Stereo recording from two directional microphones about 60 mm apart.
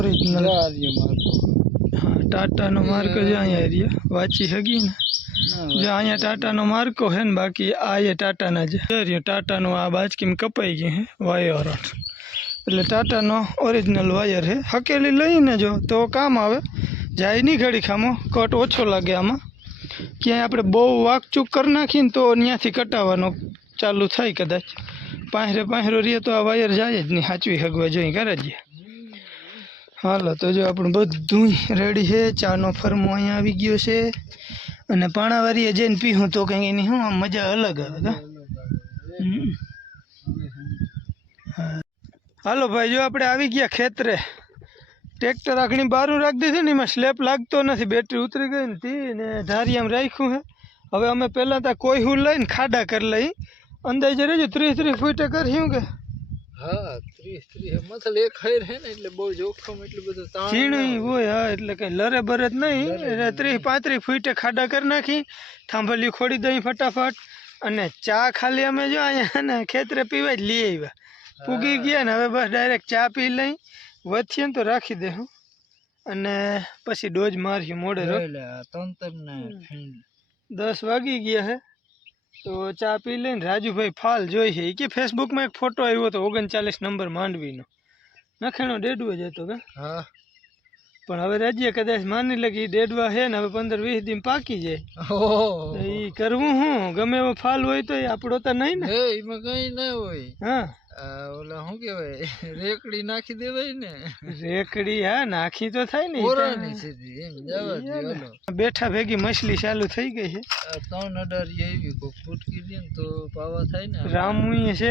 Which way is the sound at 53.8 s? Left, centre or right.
Right.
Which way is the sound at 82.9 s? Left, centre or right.
Centre.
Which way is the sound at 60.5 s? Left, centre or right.
Centre.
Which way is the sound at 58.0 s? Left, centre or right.
Right.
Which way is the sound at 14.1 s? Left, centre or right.
Right.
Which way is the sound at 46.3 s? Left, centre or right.
Centre.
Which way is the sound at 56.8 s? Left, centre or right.
Right.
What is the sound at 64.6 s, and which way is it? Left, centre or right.
Speech, left.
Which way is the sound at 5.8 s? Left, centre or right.
Centre.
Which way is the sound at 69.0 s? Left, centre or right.
Centre.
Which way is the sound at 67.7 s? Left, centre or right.
Centre.